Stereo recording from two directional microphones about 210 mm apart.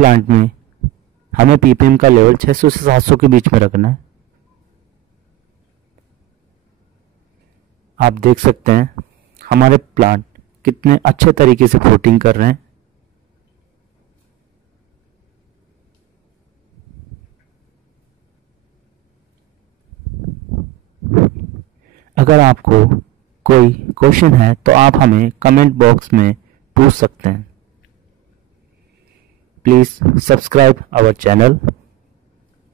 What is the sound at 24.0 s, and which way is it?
Speech, 40° right (ahead or behind).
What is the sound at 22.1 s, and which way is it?
Speech, 45° right (ahead or behind).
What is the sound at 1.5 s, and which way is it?
A man's voice, 45° right (ahead or behind).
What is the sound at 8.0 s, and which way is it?
A man's voice, 45° right (ahead or behind).